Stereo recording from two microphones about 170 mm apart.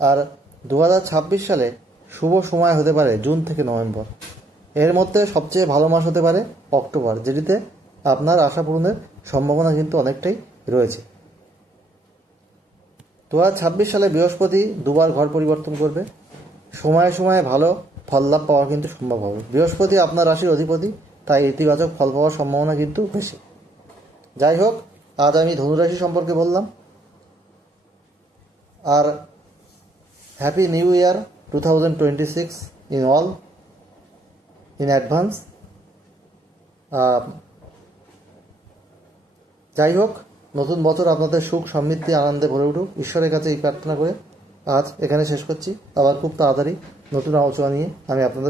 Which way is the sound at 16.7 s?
15° right (ahead or behind).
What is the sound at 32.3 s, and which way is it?
Speech, 20° right (ahead or behind).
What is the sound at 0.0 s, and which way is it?
Speech, 15° right (ahead or behind).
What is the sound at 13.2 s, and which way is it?
Speech, 15° right (ahead or behind).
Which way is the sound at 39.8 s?
15° right (ahead or behind).